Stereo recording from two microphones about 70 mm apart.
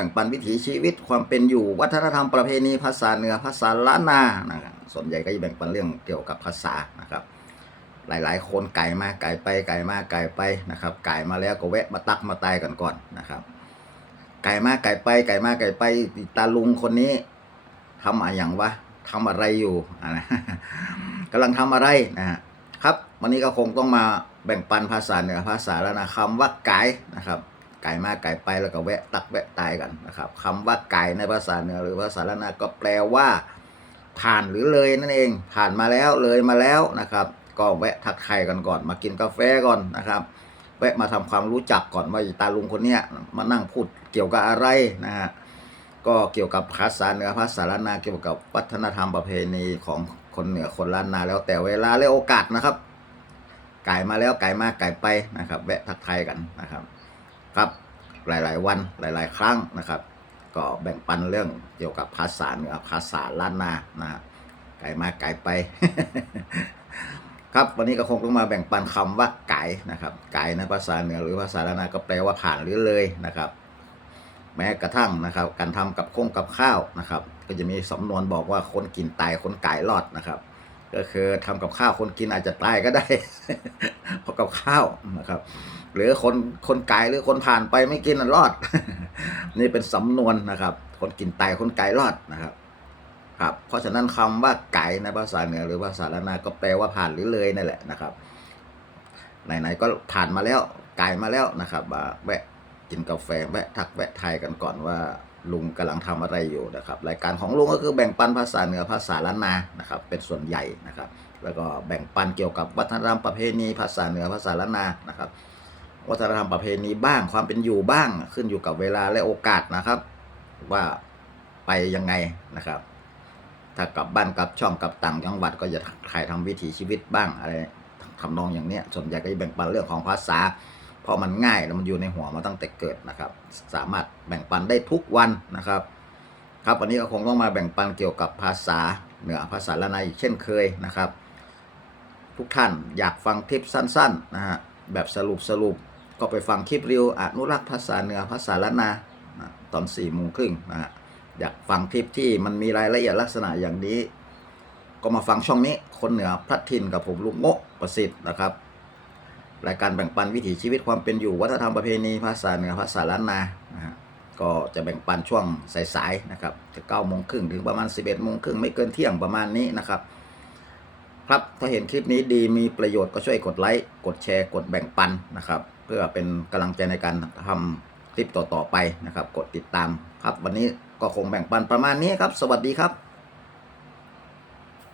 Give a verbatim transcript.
แบ่งปันวิถีชีวิตความเป็นอยู่วัฒนธรรมประเพณีภาษาเหนือภาษาล้านนานะครับส่วนใหญ่ก็จะแบ่งปันเรื่องเกี่ยวกับภาษานะครับหลายๆคนไก่มาไก่ไปไก่มาไก่ไปนะครับไก่มาแล้วก็แวะมาตักมาตายกันก่อนนะครับไก่มาไก่ไปไก่มาไก่ไปตาลุงคนนี้ทำอะไรอย่างวะทำอะไรอยู่นะกำลังทำอะไรนะครับวันนี้ก็คงต้องมาแบ่งปันภาษาเหนือภาษาแล้วนะคำว่าไก่นะครับไก่มาไก่ไปแล้วก็แวะตักแวะตายกันนะครับคำว่าไก่ในภาษาเหนือหรือภาษาล้านนาก็แปลว่าผ่านหรือเลยนั่นเองผ่านมาแล้วเลยมาแล้วนะครับก็แวะทักทายกันก่อนมากินกาแฟก่อนนะครับแวะมาทำความรู้จักก่อนว่าตาลุงคนนี้มานั่งพูดเกี่ยวกับอะไรนะฮะก็เกี่ยวกับภาษาเหนือภาษาล้านนาเกี่ยวกับวัฒนธรรมประเพณีของคนเหนือคนล้านนาแล้วแต่เวลาและโอกาสนะครับไก่มาแล้วไก่มาไก่ไปนะครับแวะทักทายกันนะครับครับหลายๆวันหลายๆครั้งนะครับก็แบ่งปันเรื่องเกี่ยวกับภาษาเหนือภาษาล้านนานะไก่มาไก่ไป ครับวันนี้ก็คงต้องมาแบ่งปันคำว่าไก่นะครับไก่ในภาษาเหนือหรือภาษาล้านนาก็แปลว่าผ่านหรือเลยนะครับแม้กระทั่งนะครับการทำกับข้งกับข้าวนะครับก็จะมีสำนวนบอกว่าคนกินตายคนไก่รอดนะครับก็คือทำกับข้าวคนกินอาจจะตายก็ได้ เพราะกับข้าวนะครับหรือคนคนไก่หรือคนผ่านไปไม่กินรอด นี่เป็นสำนวนนะครับคนกินตายคนไก่รอดนะครับครับเพราะฉะนั้นคำว่าไก่ในภาษาเหนือหรือภาษาล้านนาก็แปลว่าผ่านหรือเลยนั่นแหละนะครับไหนๆก็ผ่านมาแล้วไก่มาแล้วนะครับแวะกินกาแฟแวะทักแวะทายกันก่อนว่าลุงกำลังทำอะไรอยู่นะครับรายการของลุงก็คือแบ่งปันภาษาเหนือภาษาล้านนานะครับเป็นส่วนใหญ่นะครับแล้วก็แบ่งปันเกี่ยวกับวัฒนธรรมประเพณีภาษาเหนือภาษาล้านนานะครับวัฒนธรรมประเพณีบ้างความเป็นอยู่บ้างขึ้นอยู่กับเวลาและโอกาสนะครับว่าไปยังไงนะครับถ้ากลับบ้านกลับช่องกลับต่างจังหวัดก็จะถ่ายทำวิถีชีวิตบ้างอะไรทำนองอย่างเนี้ยส่วนใหญ่ก็จะแบ่งปันเรื่องของภาษาเพราะมันง่ายแล้วมันอยู่ในหัวมาตั้งแต่เกิดนะครับสามารถแบ่งปันได้ทุกวันนะครับครับวันนี้ก็คงต้องมาแบ่งปันเกี่ยวกับภาษาเหนือภาษาล้านนาอีกเช่นเคยนะครับทุกท่านอยากฟังคลิปสั้นๆนะฮะแบบสรุปสรุปก็ไปฟังคลิปรีวิวอนุรักษ์ภาษาเหนือภาษาล้านนาตอนสี่โมงครึ่งนะฮะอยากฟังคลิปที่มันมีรายละเอียดลักษณะอย่างนี้ก็มาฟังช่องนี้คนเหนือพลัดถิ่นกับผมลุงโง่ประสิทธิ์นะครับรายการแบ่งปันวิถีชีวิตความเป็นอยู่วัฒนธรรมประเพณีภาษาเหนือภาษาล้านนานะฮะก็จะแบ่งปันช่วงสายๆนะครับจะเก้าโมงครึ่งถึงประมาณสิบเอ็ดโมงครึ่งไม่เกินเที่ยงประมาณนี้นะครับครับถ้าเห็นคลิปนี้ดีมีประโยชน์ก็ช่วยกดไลค์กดแชร์กดแบ่งปันนะครับเพื่อเป็นกำลังใจในการทำคลิปต่อๆไปนะครับกดติดตามครับวันนี้ก็คงแบ่งปันประมาณนี้ครับสวัสดีครับ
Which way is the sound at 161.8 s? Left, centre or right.
Left.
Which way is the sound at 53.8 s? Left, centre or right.
Left.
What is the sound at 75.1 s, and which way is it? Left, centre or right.
Speech, left.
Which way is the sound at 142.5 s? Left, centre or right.
Left.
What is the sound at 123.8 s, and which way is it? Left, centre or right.
Speech, left.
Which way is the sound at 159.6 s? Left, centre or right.
Left.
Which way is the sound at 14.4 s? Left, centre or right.
Left.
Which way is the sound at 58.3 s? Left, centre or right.
Left.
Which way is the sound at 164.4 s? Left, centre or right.
Left.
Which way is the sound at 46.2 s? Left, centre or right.
Left.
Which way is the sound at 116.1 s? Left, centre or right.
Left.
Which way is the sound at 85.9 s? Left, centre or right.
Left.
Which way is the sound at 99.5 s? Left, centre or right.
Left.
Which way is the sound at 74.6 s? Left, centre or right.
Left.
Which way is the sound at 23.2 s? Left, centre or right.
Left.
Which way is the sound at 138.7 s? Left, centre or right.
Left.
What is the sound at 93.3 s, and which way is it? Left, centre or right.
A man's voice, left.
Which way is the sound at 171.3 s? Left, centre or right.
Left.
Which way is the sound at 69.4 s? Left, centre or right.
Left.